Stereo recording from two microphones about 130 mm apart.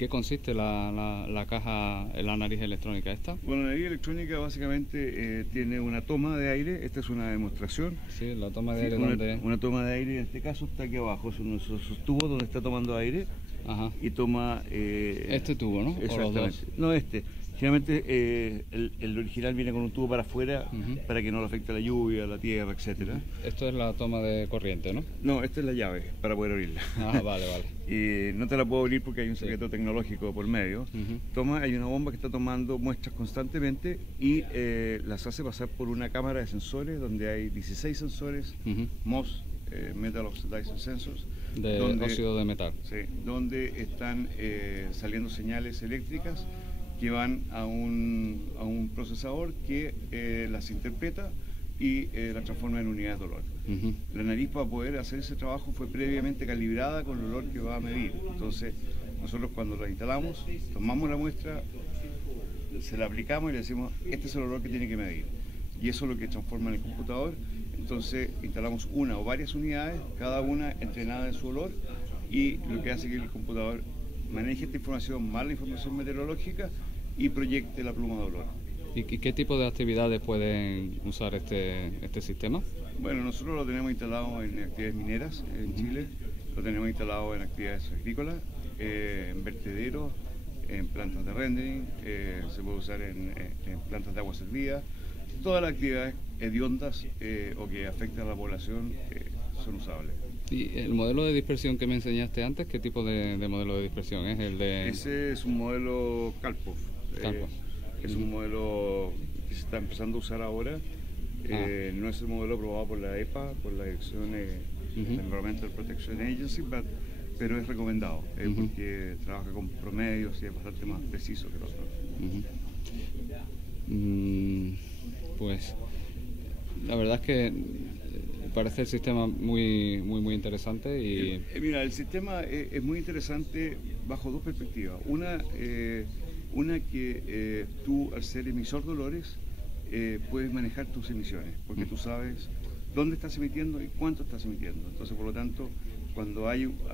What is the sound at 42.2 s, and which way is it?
A man's voice, 50° left (ahead or behind).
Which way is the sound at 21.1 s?
5° right (ahead or behind).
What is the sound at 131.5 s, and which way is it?
Speech, 5° right (ahead or behind).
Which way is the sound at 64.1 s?
10° right (ahead or behind).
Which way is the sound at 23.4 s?
45° left (ahead or behind).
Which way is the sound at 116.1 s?
5° right (ahead or behind).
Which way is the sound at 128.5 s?
60° left (ahead or behind).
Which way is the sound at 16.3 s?
5° right (ahead or behind).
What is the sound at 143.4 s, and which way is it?
Speech, 5° right (ahead or behind).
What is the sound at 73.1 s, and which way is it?
Speech, 5° right (ahead or behind).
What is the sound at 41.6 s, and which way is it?
Speech, 55° left (ahead or behind).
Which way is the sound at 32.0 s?
10° right (ahead or behind).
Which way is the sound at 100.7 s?
50° left (ahead or behind).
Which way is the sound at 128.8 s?
50° left (ahead or behind).